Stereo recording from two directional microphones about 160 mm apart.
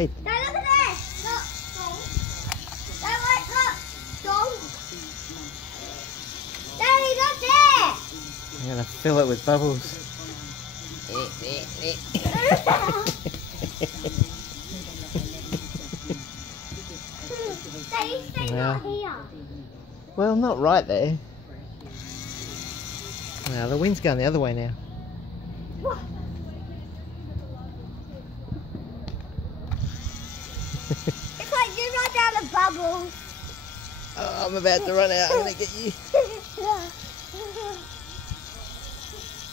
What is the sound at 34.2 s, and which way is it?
Speech, 20° left (ahead or behind).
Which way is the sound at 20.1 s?
15° left (ahead or behind).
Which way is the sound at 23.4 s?
25° left (ahead or behind).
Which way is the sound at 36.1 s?
10° left (ahead or behind).